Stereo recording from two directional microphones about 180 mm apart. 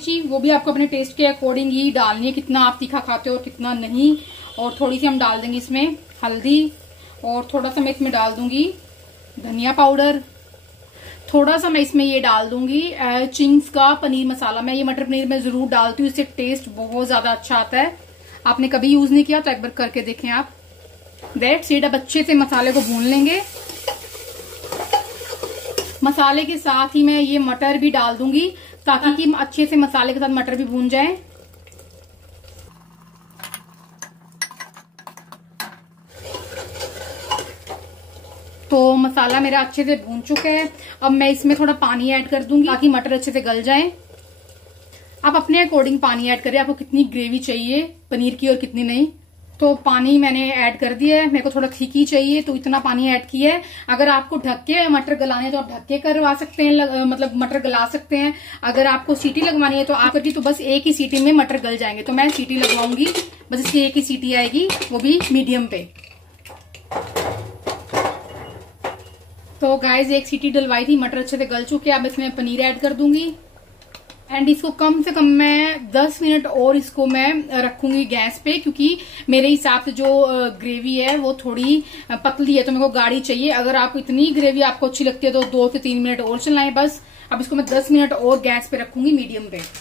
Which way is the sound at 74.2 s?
35° left (ahead or behind).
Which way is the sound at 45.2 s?
45° left (ahead or behind).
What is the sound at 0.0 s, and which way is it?
A woman's voice, 30° left (ahead or behind).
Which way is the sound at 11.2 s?
45° left (ahead or behind).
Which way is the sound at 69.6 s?
40° left (ahead or behind).